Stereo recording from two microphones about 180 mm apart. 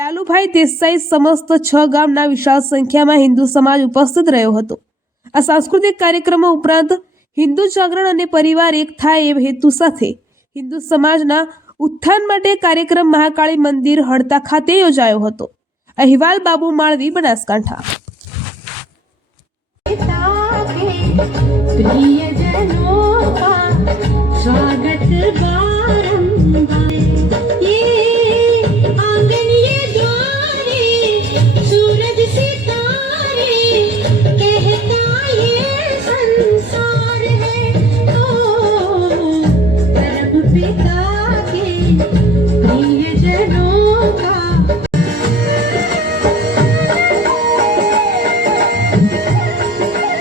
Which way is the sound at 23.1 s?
40° right (ahead or behind).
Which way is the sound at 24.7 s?
90° right.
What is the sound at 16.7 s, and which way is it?
A woman's voice, 15° right (ahead or behind).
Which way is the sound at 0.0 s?
15° right (ahead or behind).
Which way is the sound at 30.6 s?
75° right (ahead or behind).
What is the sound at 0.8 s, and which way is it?
A woman's voice, 15° right (ahead or behind).